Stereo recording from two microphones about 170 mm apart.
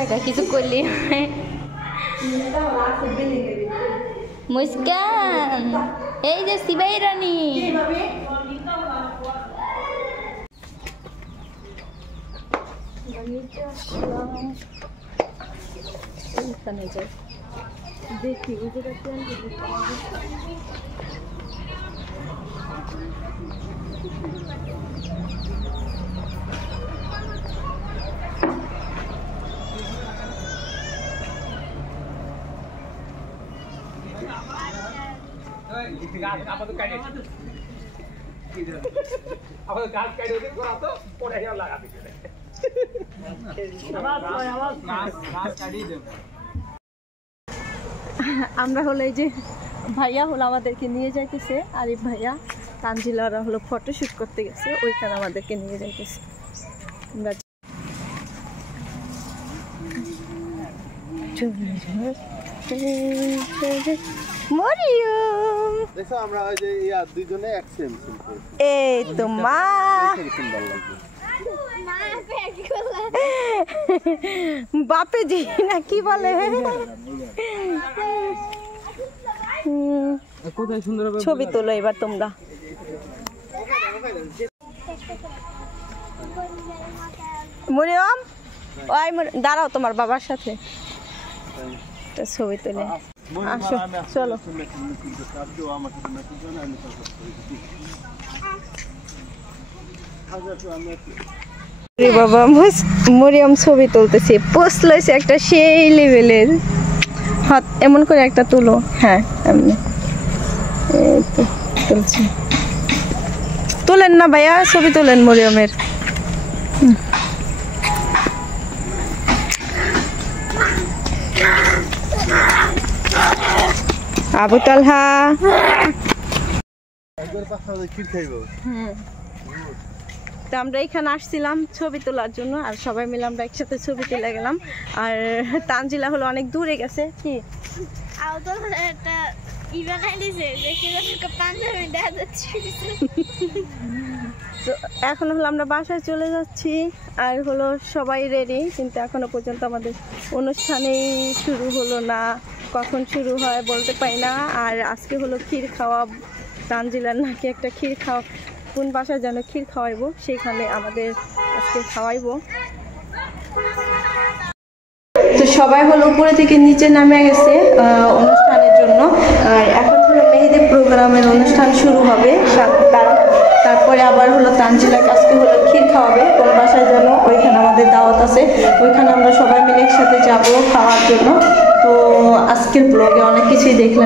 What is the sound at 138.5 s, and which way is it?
Speech, 25° right (ahead or behind).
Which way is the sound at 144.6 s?
10° left (ahead or behind).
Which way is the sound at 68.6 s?
Centre (ahead or behind).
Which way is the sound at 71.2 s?
45° left (ahead or behind).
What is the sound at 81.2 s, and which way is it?
Speech, 5° left (ahead or behind).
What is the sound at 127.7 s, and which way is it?
Speech, 50° right (ahead or behind).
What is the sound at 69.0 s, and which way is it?
Speech, centre (ahead or behind).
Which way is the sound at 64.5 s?
5° right (ahead or behind).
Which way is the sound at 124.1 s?
5° left (ahead or behind).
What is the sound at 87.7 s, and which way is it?
Speech, 5° left (ahead or behind).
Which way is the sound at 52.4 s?
10° left (ahead or behind).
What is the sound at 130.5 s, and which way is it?
Speech, 5° left (ahead or behind).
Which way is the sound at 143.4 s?
20° right (ahead or behind).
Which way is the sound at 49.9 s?
30° left (ahead or behind).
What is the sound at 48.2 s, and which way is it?
Speech, 10° left (ahead or behind).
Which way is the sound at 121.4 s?
5° left (ahead or behind).